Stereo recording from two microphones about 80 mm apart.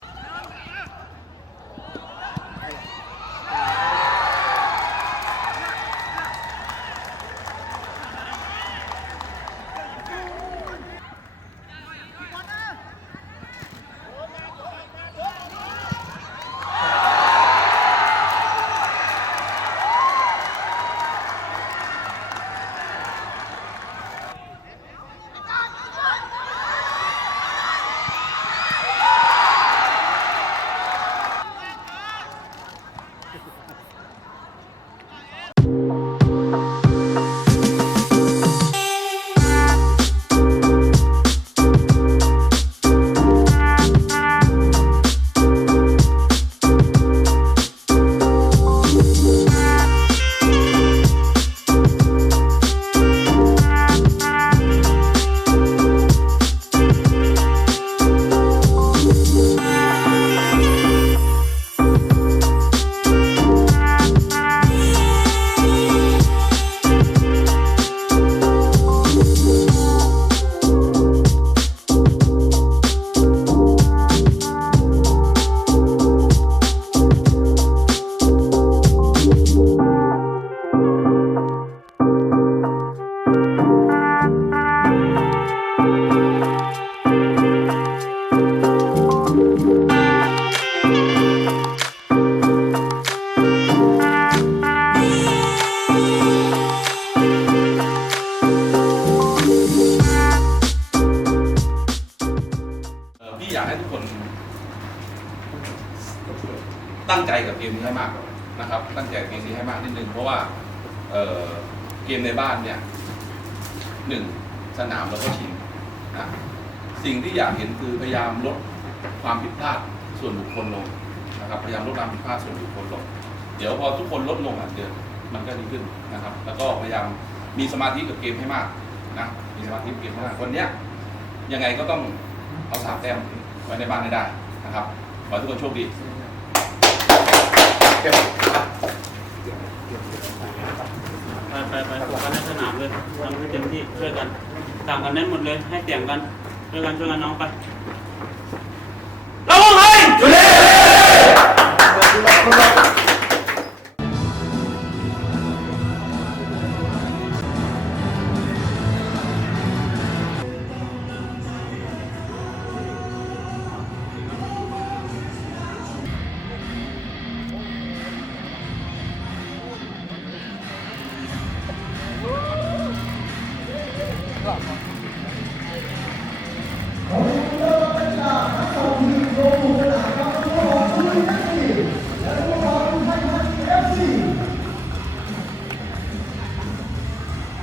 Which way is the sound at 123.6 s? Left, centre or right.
Centre.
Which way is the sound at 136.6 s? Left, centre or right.
Centre.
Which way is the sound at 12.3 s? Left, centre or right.
Left.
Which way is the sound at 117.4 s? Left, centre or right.
Centre.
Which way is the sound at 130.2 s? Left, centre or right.
Centre.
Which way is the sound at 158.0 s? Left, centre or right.
Centre.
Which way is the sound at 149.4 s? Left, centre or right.
Centre.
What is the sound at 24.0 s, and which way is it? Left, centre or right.
Run, left.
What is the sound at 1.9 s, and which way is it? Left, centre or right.
Run, left.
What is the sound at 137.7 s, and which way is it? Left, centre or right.
Clapping, centre.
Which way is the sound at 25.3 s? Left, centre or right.
Left.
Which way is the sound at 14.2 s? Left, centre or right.
Left.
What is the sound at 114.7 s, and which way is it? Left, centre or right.
A man's voice, centre.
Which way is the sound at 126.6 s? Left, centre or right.
Centre.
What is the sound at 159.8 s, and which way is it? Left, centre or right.
Music, left.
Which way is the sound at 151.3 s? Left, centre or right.
Centre.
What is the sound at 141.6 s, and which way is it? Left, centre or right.
A man's voice, centre.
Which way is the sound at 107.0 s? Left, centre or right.
Centre.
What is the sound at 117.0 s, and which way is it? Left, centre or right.
A man's voice, centre.